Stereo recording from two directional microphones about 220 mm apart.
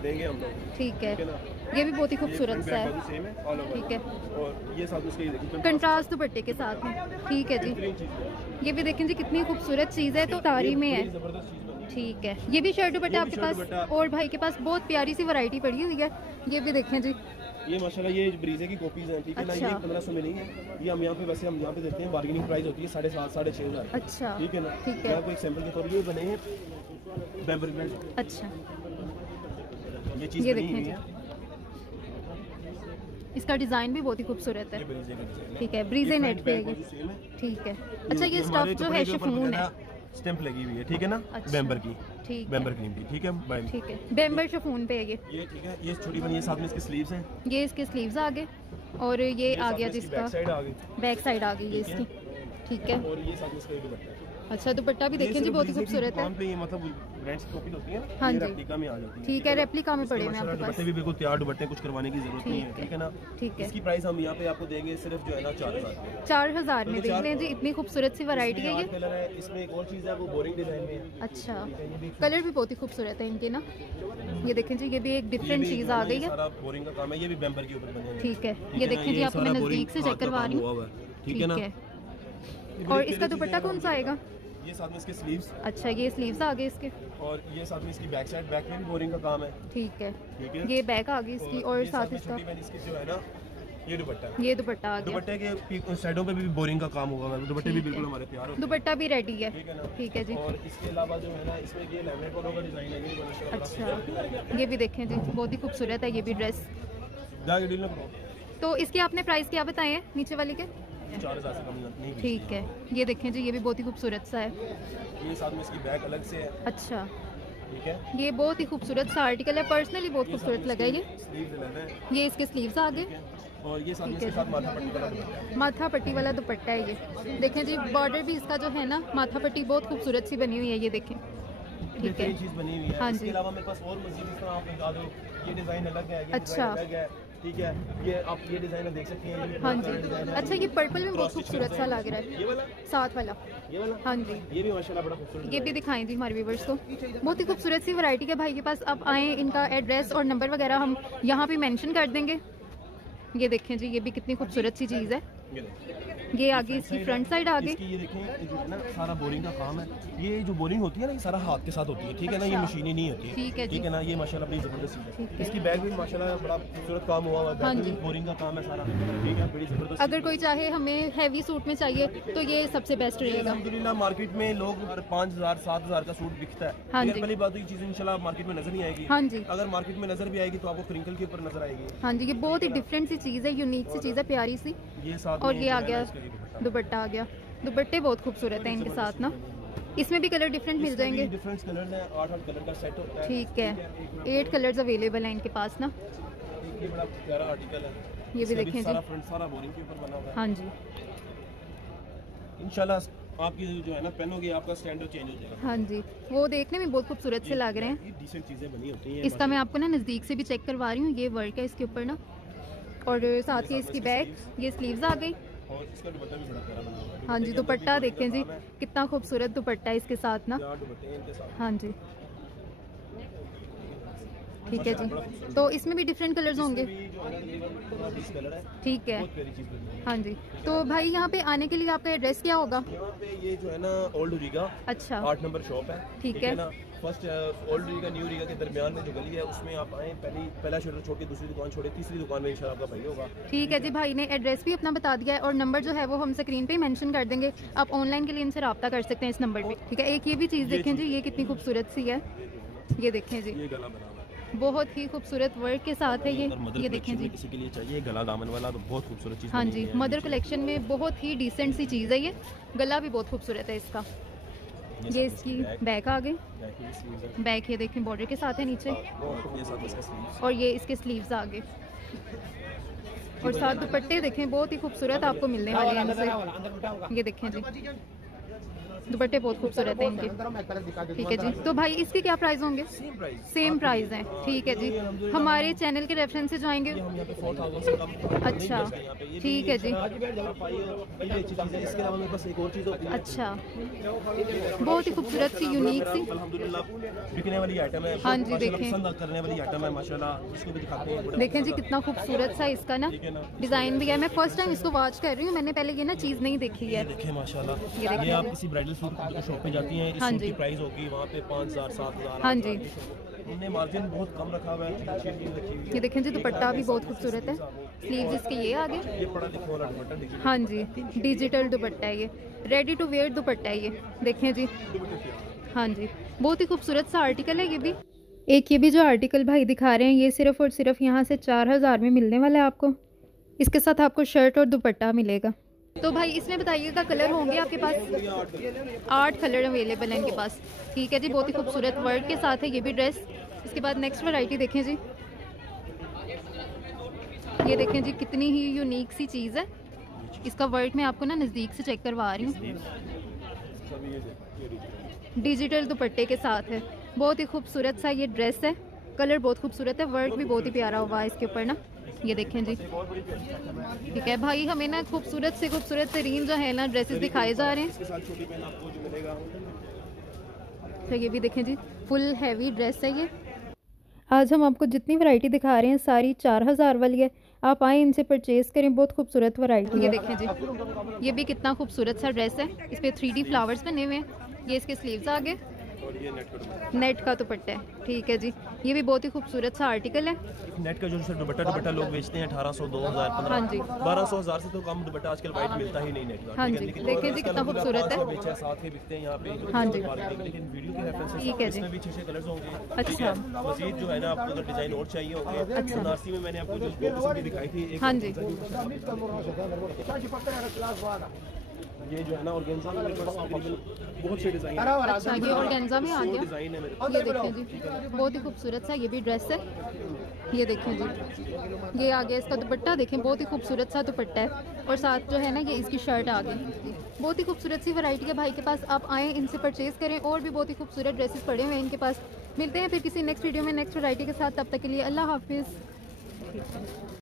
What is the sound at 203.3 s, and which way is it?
Speech, 25° left (ahead or behind).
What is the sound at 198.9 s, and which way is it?
Speech, 25° left (ahead or behind).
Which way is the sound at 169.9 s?
15° left (ahead or behind).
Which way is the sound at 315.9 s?
5° left (ahead or behind).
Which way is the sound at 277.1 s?
5° left (ahead or behind).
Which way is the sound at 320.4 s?
10° left (ahead or behind).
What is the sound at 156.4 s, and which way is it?
Speech, 10° left (ahead or behind).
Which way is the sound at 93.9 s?
5° left (ahead or behind).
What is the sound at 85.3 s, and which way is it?
A man's voice, 10° left (ahead or behind).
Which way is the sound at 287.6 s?
20° left (ahead or behind).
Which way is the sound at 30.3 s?
5° left (ahead or behind).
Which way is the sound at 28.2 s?
5° left (ahead or behind).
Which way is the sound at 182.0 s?
15° left (ahead or behind).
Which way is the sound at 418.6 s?
15° left (ahead or behind).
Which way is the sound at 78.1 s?
10° left (ahead or behind).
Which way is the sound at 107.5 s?
15° left (ahead or behind).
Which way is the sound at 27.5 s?
20° left (ahead or behind).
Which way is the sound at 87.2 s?
20° left (ahead or behind).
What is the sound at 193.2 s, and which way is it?
Speech, 10° left (ahead or behind).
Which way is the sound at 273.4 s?
10° left (ahead or behind).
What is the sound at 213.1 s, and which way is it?
Speech, 10° left (ahead or behind).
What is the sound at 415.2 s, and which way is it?
Speech, 25° left (ahead or behind).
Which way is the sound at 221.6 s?
5° left (ahead or behind).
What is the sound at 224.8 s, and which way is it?
Speech, 15° left (ahead or behind).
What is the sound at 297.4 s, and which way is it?
A woman's voice, 10° left (ahead or behind).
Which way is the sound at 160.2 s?
15° left (ahead or behind).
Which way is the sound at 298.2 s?
Centre (ahead or behind).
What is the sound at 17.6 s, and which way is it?
A man's voice, 25° left (ahead or behind).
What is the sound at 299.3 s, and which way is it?
A woman's voice, 15° left (ahead or behind).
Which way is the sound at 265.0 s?
10° left (ahead or behind).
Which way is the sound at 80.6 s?
20° left (ahead or behind).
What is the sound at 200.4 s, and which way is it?
Speech, 5° left (ahead or behind).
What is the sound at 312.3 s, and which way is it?
A woman's voice, 5° left (ahead or behind).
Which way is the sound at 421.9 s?
20° left (ahead or behind).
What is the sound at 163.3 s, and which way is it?
Speech, 5° left (ahead or behind).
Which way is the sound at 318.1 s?
Centre (ahead or behind).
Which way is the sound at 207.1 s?
10° left (ahead or behind).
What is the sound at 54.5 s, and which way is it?
Speech, 25° left (ahead or behind).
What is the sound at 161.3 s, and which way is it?
A woman's voice, 20° left (ahead or behind).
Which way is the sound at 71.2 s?
15° left (ahead or behind).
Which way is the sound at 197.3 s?
25° left (ahead or behind).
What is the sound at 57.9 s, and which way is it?
Speech, 15° left (ahead or behind).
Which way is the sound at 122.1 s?
25° left (ahead or behind).